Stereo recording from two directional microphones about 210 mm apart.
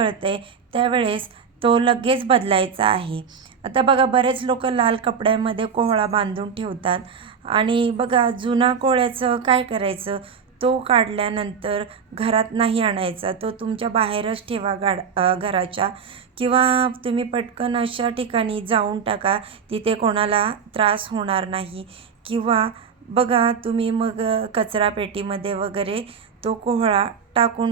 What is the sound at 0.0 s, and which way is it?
A woman's voice, 25° right (ahead or behind).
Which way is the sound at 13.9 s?
25° right (ahead or behind).